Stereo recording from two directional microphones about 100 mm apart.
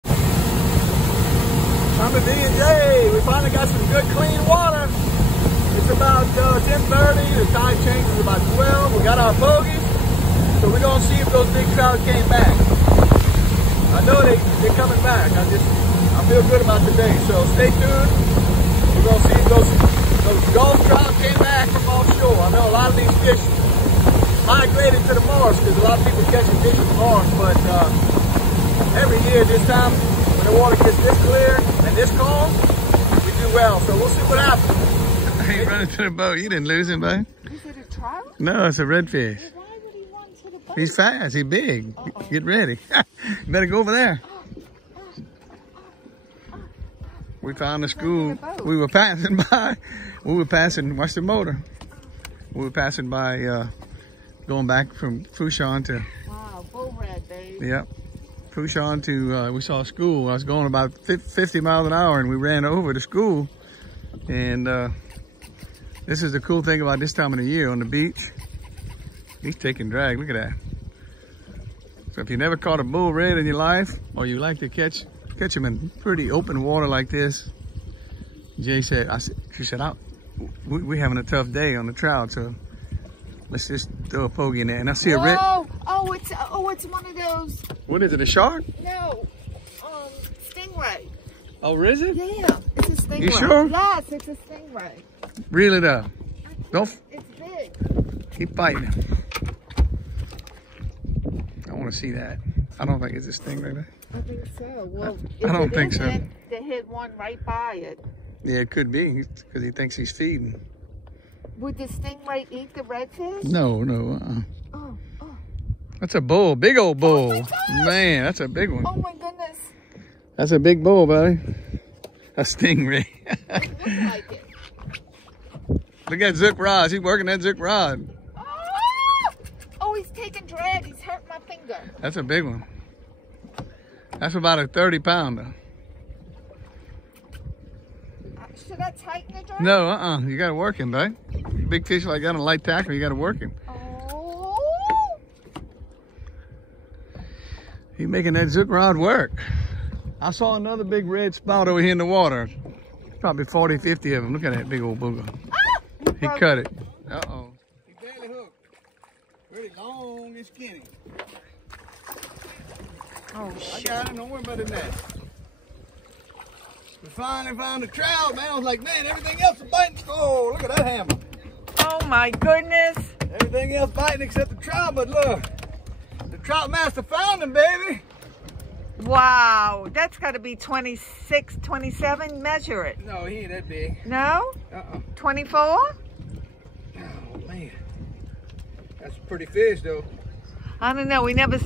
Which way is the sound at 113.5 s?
45° right (ahead or behind).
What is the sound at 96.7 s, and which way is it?
Speech, 20° right (ahead or behind).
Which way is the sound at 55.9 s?
20° right (ahead or behind).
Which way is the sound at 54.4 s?
45° right (ahead or behind).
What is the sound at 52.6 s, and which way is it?
Speech, 20° right (ahead or behind).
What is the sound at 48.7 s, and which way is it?
A man's voice, 35° right (ahead or behind).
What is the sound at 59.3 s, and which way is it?
Speech, 50° right (ahead or behind).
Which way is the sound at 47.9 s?
15° right (ahead or behind).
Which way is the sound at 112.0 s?
5° right (ahead or behind).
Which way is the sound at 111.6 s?
10° left (ahead or behind).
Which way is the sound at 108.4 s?
35° right (ahead or behind).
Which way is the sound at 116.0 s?
15° right (ahead or behind).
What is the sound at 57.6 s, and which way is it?
Speech, 20° right (ahead or behind).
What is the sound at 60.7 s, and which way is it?
A man's voice, 35° right (ahead or behind).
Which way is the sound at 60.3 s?
50° right (ahead or behind).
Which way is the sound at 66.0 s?
35° right (ahead or behind).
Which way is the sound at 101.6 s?
15° right (ahead or behind).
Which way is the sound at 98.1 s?
20° right (ahead or behind).